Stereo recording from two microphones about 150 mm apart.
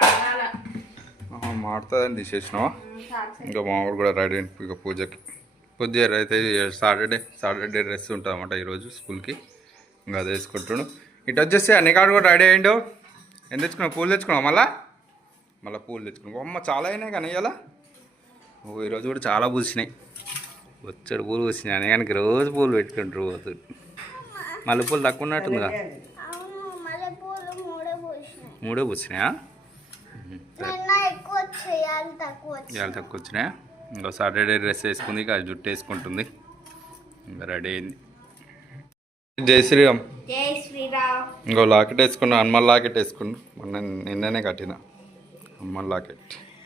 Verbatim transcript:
మాడుతుందని తీసేసినావా? ఇంకా మామూలు కూడా రెడీ ఇక పూజకి పూజ అయితే సాటర్డే సాటర్డే డ్రెస్ ఉంటుంది అన్నమాట ఈరోజు స్కూల్కి. ఇంకా అది వేసుకుంటున్నాడు. ఇటు వచ్చేసి అన్ని కాడు కూడా రెడీ అయ్యిండు. ఏం తెచ్చుకున్నావు? పూలు తెచ్చుకున్నావు మళ్ళా మళ్ళీ పూలు తెచ్చుకున్నావు. అమ్మ చాలా అయినాయి కానీ ఇలా ఓ ఈరోజు కూడా చాలా పూసినాయి. వచ్చాడు పూలు పూసినాయి అని కానీ రోజు పూలు పెట్టుకుంటారు రోజు. మళ్ళీ పూలు తక్కువ ఉన్నట్టుందిగా? మూడే పూసినాయా? ఇవాళ తక్కువ వచ్చినాయా? ఇంకా సాటర్డే డ్రెస్ వేసుకుంది, ఇక జుట్టు వేసుకుంటుంది, ఇంకా రెడీ అయింది. జై శ్రీరామ్. జై శ్రీరామ్. ఇంకో లాకెట్ వేసుకున్నా, హనుమాన్ లాకెట్ వేసుకున్నా. మొన్న నిన్ననే కట్టిన హనుమాన్ లాకెట్.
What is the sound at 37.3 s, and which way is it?
A man's voice, 5° right (ahead or behind).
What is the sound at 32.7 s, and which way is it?
A man's voice, centre (ahead or behind).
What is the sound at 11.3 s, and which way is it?
Speech, 15° left (ahead or behind).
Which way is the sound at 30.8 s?
20° left (ahead or behind).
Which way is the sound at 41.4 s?
Centre (ahead or behind).